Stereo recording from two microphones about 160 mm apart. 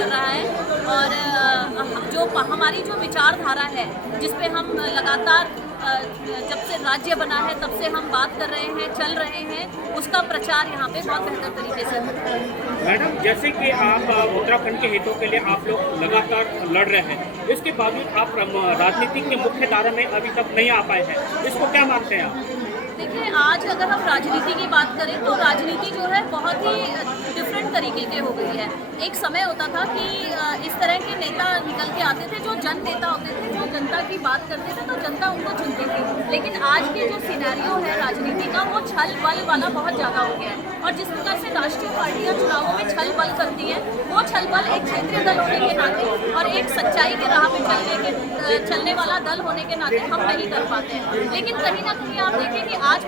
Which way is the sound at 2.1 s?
10° left (ahead or behind).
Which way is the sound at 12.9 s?
65° left (ahead or behind).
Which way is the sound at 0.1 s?
5° left (ahead or behind).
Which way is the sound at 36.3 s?
5° right (ahead or behind).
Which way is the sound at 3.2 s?
10° left (ahead or behind).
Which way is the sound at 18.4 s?
50° left (ahead or behind).